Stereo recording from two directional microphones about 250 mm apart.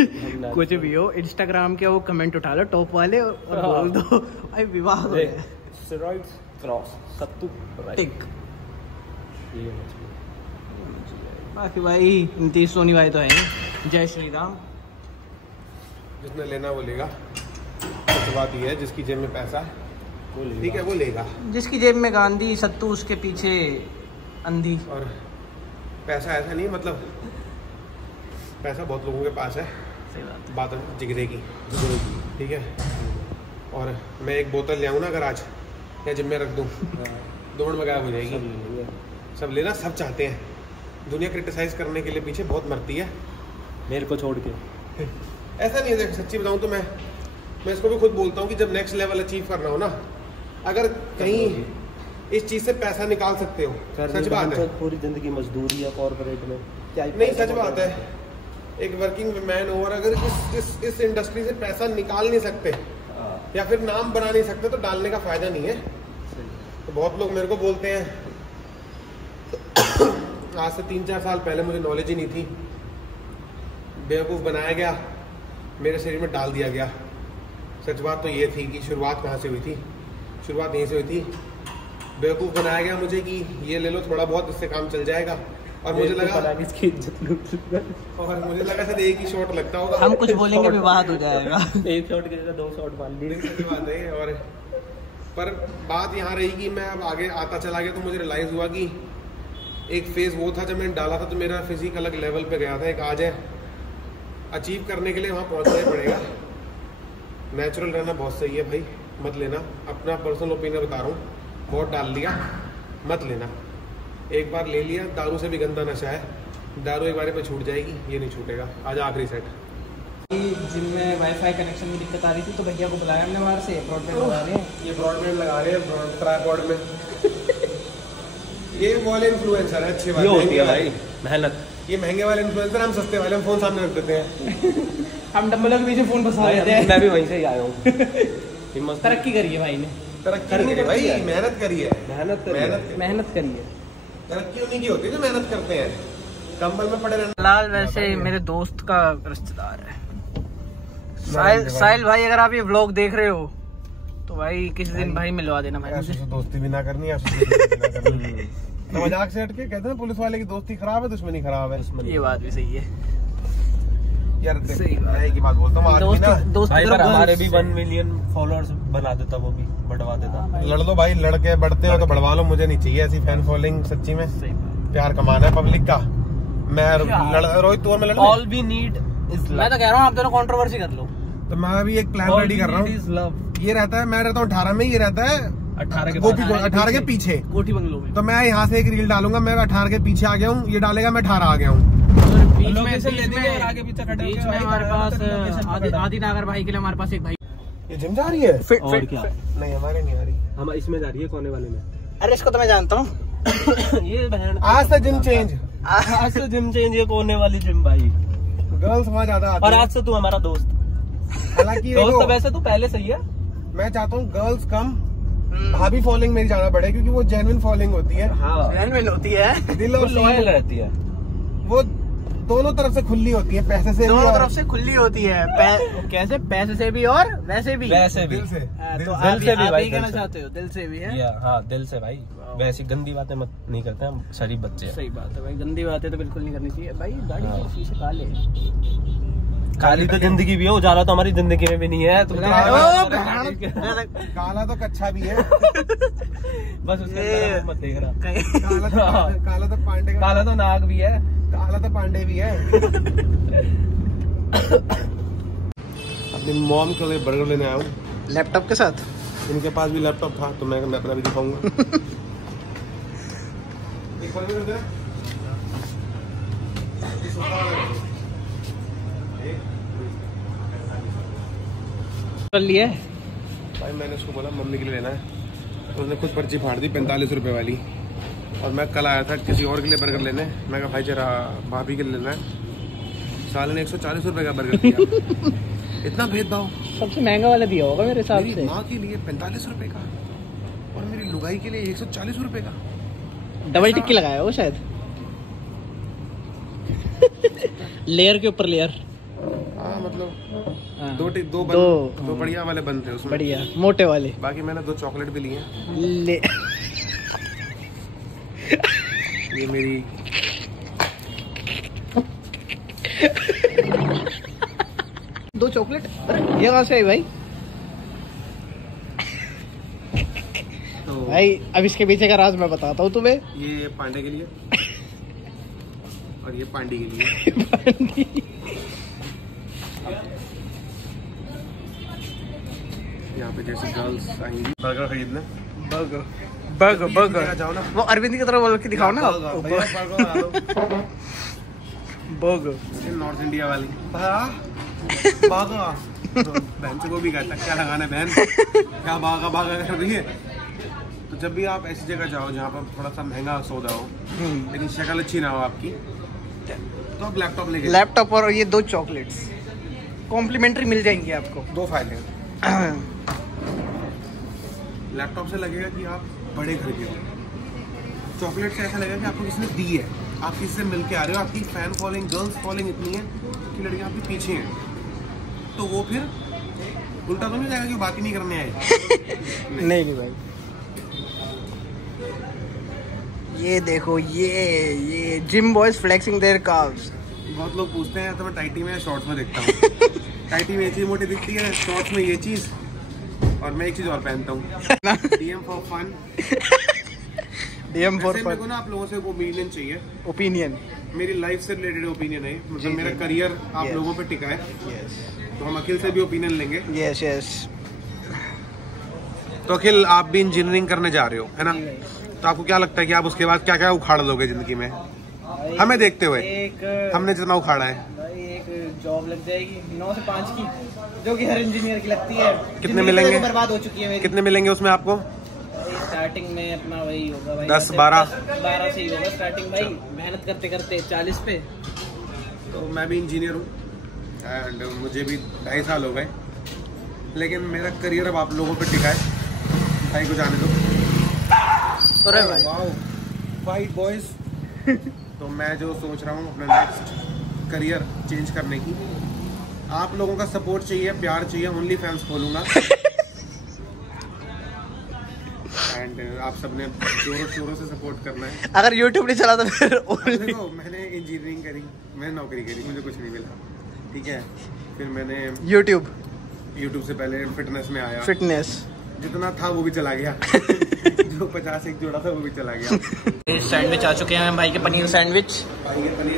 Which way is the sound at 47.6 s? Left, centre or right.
Centre.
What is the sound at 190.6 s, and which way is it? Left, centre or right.
A man's voice, centre.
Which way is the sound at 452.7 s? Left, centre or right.
Centre.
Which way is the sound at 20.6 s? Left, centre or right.
Centre.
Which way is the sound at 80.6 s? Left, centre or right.
Centre.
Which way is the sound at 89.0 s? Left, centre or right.
Centre.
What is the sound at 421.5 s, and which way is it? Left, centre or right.
A man's voice, centre.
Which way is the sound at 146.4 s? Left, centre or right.
Centre.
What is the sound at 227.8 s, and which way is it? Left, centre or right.
A man's voice, right.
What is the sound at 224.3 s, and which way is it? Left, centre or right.
Speech, centre.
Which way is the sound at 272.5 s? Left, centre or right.
Centre.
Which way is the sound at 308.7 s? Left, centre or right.
Centre.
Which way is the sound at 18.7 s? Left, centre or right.
Centre.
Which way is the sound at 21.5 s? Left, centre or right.
Centre.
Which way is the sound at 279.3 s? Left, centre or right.
Centre.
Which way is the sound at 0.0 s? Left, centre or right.
Left.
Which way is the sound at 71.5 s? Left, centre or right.
Centre.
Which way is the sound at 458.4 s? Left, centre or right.
Centre.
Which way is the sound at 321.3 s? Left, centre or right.
Centre.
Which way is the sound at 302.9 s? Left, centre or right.
Centre.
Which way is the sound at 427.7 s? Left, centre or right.
Centre.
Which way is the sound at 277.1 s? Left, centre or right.
Centre.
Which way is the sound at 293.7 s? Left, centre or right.
Centre.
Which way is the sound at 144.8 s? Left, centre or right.
Centre.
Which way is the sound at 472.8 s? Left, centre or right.
Centre.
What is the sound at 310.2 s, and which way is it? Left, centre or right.
Speech, centre.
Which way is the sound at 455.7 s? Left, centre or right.
Centre.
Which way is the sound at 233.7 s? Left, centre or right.
Centre.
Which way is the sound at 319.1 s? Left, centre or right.
Centre.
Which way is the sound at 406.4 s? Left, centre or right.
Centre.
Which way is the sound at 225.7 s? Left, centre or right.
Left.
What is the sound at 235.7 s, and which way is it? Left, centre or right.
Speech, centre.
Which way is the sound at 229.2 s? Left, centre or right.
Centre.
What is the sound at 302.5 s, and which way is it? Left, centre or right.
A man's voice, centre.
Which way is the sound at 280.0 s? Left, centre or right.
Centre.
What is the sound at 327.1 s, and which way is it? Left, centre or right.
Speech, centre.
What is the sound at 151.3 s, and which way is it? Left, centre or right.
A man's voice, centre.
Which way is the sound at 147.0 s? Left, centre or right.
Centre.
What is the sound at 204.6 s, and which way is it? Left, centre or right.
A man's voice, centre.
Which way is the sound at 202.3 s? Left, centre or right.
Left.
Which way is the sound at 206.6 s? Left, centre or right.
Left.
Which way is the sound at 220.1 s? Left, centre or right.
Left.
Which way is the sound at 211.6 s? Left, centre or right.
Centre.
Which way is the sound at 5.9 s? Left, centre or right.
Centre.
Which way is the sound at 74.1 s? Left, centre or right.
Centre.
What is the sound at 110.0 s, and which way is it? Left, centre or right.
A man's voice, centre.